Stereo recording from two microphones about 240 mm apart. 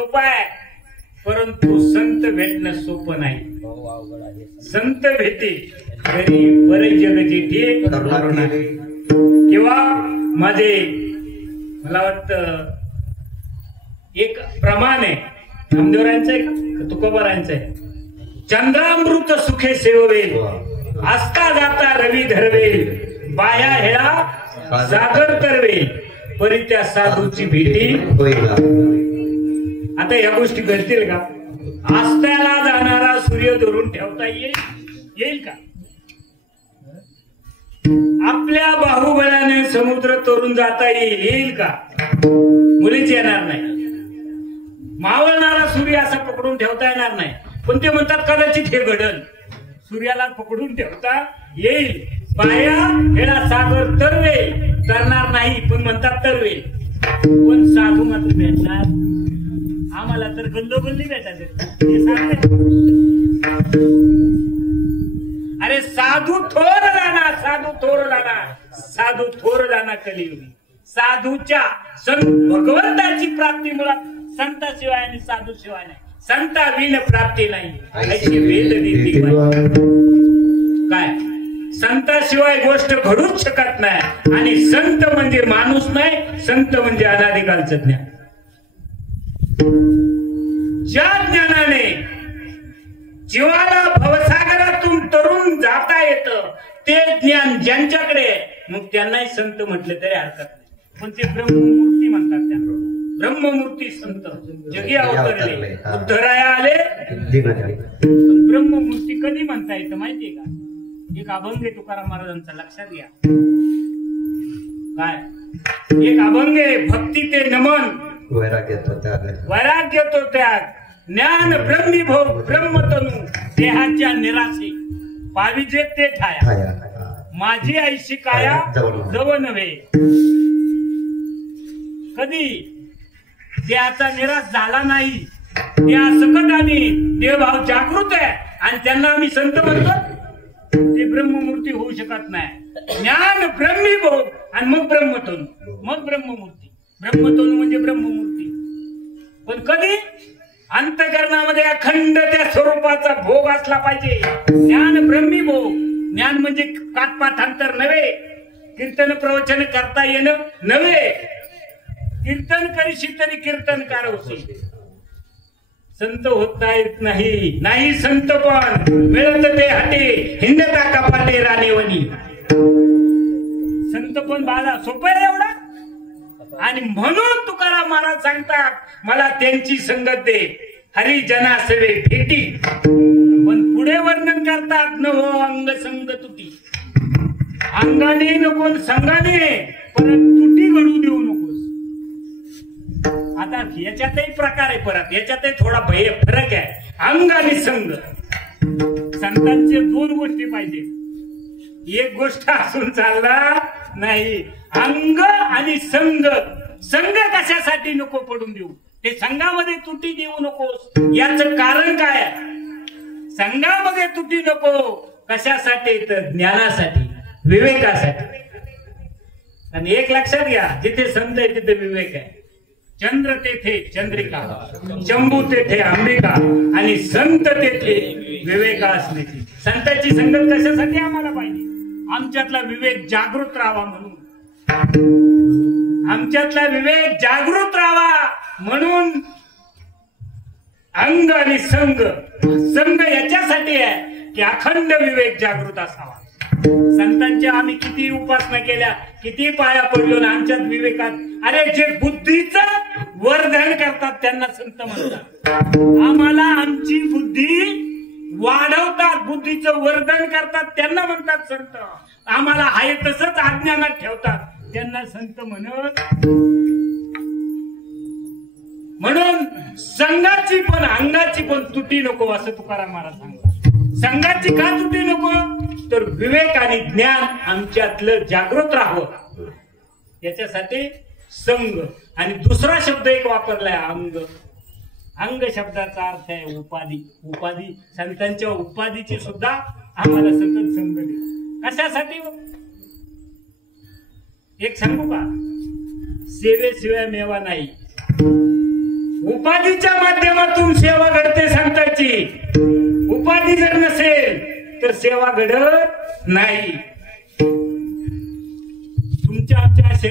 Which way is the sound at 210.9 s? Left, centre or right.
Right.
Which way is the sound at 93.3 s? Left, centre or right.
Right.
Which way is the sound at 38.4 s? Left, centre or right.
Right.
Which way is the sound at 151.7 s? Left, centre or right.
Right.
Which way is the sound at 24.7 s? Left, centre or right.
Right.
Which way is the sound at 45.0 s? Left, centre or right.
Right.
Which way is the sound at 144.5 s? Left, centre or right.
Right.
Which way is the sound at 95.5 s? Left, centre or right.
Right.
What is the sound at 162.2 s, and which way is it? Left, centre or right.
A man's voice, centre.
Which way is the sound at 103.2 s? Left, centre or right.
Right.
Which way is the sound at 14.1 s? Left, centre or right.
Right.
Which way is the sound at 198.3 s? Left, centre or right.
Right.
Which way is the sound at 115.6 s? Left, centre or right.
Right.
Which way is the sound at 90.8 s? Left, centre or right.
Right.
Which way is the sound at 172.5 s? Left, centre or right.
Right.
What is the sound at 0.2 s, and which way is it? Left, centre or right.
Speech, right.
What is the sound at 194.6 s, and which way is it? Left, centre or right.
A man's voice, right.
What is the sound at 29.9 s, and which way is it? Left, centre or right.
Speech, right.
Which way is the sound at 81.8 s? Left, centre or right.
Right.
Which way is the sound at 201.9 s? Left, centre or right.
Right.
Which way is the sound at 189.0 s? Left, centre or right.
Right.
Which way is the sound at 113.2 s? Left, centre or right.
Right.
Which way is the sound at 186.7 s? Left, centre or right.
Right.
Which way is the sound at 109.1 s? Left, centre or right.
Centre.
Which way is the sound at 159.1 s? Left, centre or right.
Right.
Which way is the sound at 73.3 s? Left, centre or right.
Centre.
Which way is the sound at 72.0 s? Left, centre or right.
Right.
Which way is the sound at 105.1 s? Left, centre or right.
Right.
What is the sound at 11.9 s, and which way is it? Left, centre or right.
Speech, right.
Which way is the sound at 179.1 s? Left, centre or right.
Right.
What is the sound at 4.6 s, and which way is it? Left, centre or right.
Speech, right.